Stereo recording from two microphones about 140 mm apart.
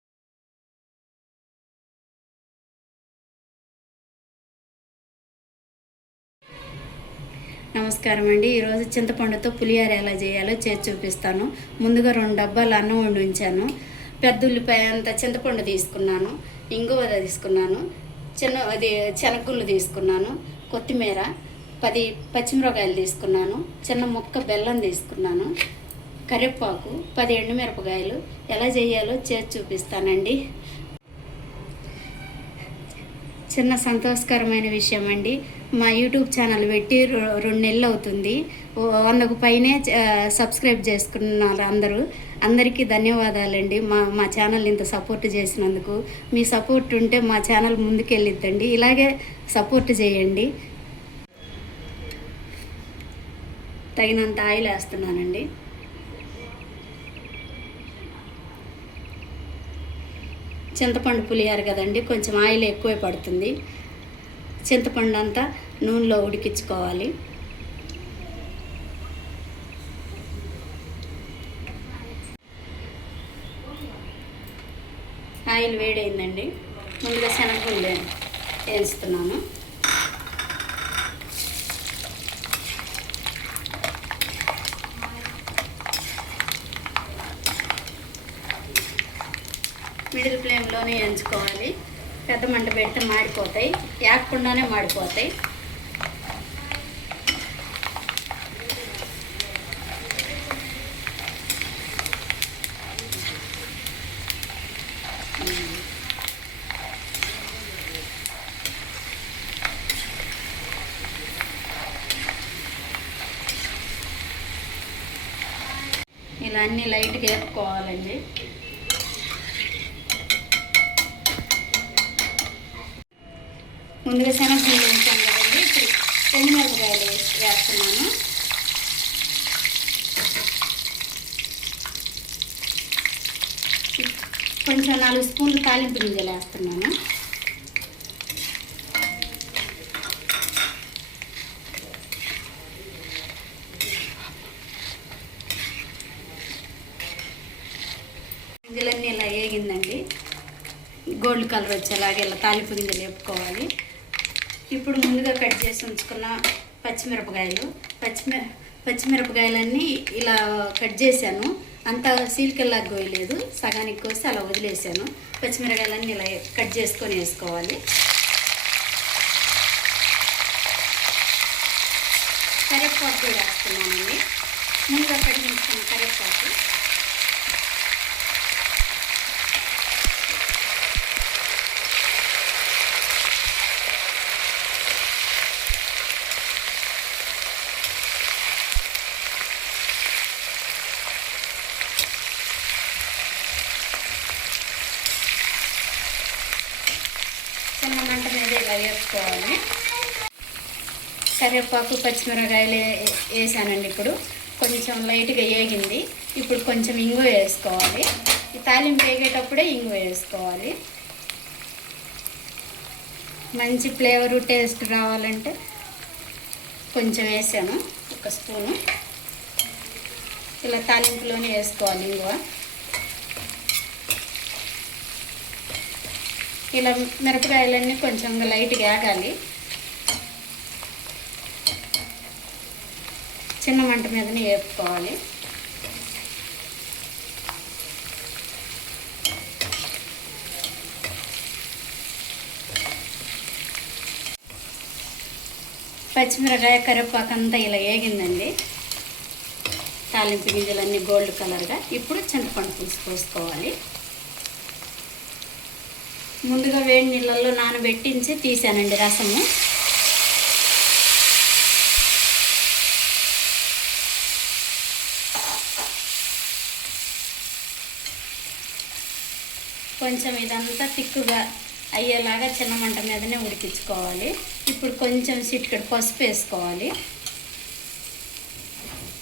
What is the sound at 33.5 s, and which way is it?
A woman's voice, 70° left (ahead or behind).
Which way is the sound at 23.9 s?
65° left (ahead or behind).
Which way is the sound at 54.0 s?
85° left.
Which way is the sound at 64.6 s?
75° left (ahead or behind).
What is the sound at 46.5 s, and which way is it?
A woman's voice, 70° left (ahead or behind).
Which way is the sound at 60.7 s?
65° left (ahead or behind).